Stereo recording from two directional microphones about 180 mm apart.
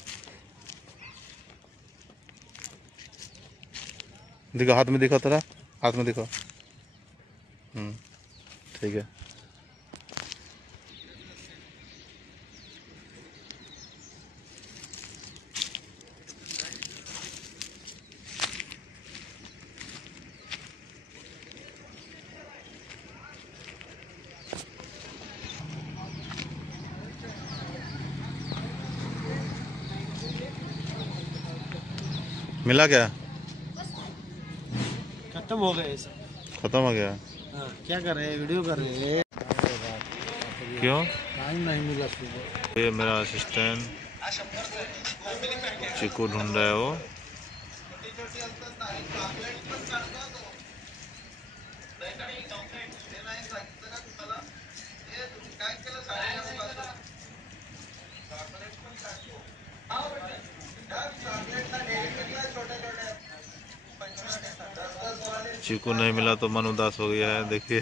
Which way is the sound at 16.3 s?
10° left (ahead or behind).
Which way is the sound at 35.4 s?
5° right (ahead or behind).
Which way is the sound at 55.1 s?
Centre (ahead or behind).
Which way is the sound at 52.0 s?
Centre (ahead or behind).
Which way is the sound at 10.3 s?
Centre (ahead or behind).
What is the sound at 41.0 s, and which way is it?
Speech, 30° left (ahead or behind).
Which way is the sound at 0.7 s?
15° left (ahead or behind).